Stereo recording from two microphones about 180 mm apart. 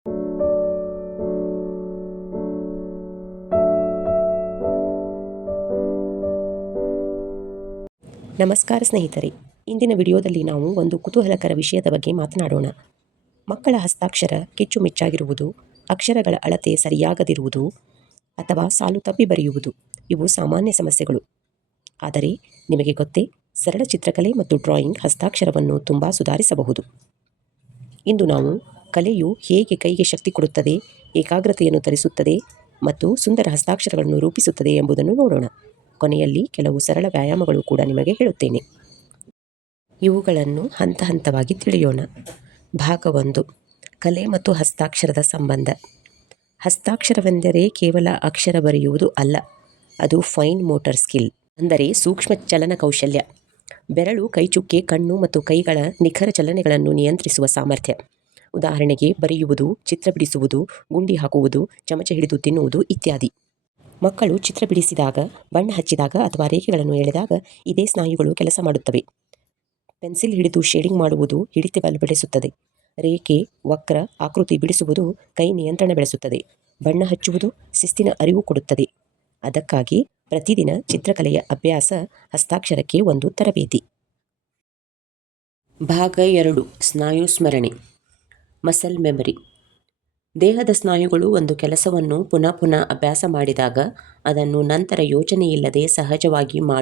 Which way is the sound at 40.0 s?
50° right (ahead or behind).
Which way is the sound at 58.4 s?
50° right (ahead or behind).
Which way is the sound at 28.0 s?
40° right (ahead or behind).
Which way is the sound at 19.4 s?
40° right (ahead or behind).